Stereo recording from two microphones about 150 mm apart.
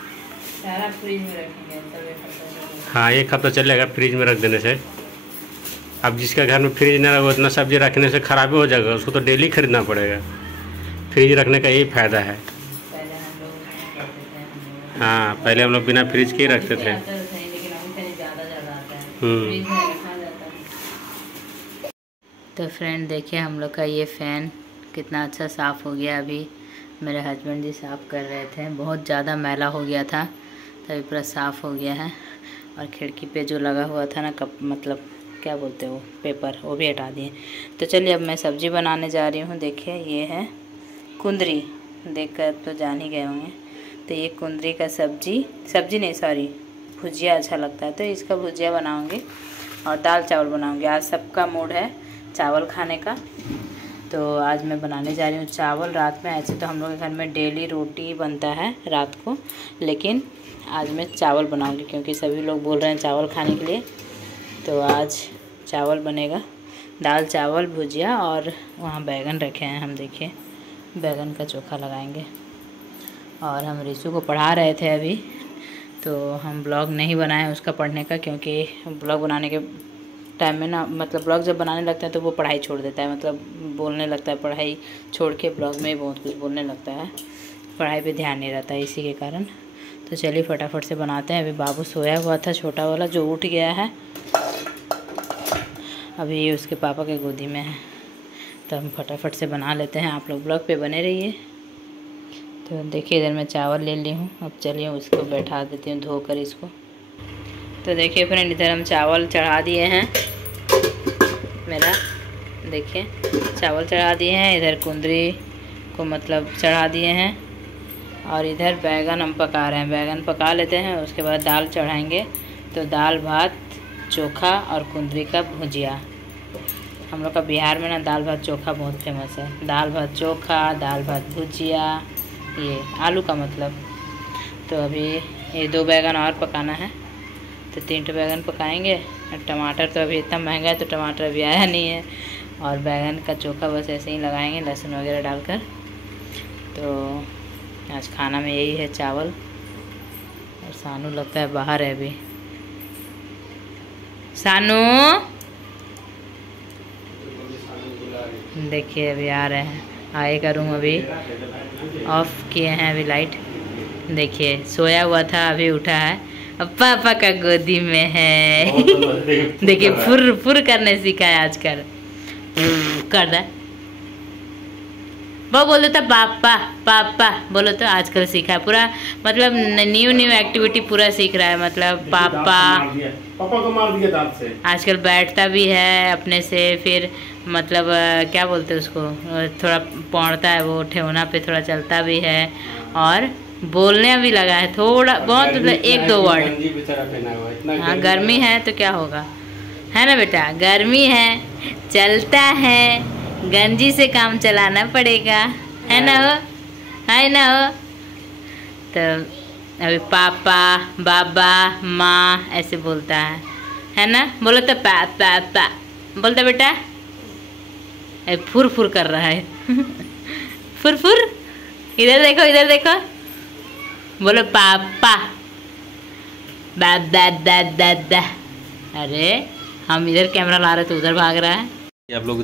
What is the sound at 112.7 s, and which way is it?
Speech, 10° left (ahead or behind).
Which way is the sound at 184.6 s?
5° left (ahead or behind).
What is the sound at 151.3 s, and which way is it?
Speech, 10° left (ahead or behind).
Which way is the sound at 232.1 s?
15° left (ahead or behind).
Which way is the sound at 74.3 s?
10° left (ahead or behind).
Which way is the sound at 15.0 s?
10° left (ahead or behind).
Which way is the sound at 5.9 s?
20° left (ahead or behind).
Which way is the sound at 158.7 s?
5° left (ahead or behind).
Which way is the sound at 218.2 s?
5° left (ahead or behind).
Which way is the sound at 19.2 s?
15° left (ahead or behind).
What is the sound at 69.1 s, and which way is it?
A woman's voice, centre (ahead or behind).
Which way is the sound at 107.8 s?
5° left (ahead or behind).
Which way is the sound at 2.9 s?
15° left (ahead or behind).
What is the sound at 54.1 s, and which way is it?
Speech, 10° left (ahead or behind).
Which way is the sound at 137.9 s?
5° left (ahead or behind).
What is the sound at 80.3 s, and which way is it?
Speech, 15° left (ahead or behind).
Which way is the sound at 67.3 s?
10° left (ahead or behind).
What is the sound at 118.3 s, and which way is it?
Speech, 15° left (ahead or behind).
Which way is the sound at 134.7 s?
20° left (ahead or behind).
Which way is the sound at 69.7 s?
5° left (ahead or behind).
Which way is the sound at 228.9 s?
5° left (ahead or behind).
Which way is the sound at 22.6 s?
Centre (ahead or behind).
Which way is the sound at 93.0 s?
15° left (ahead or behind).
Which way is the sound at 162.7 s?
10° left (ahead or behind).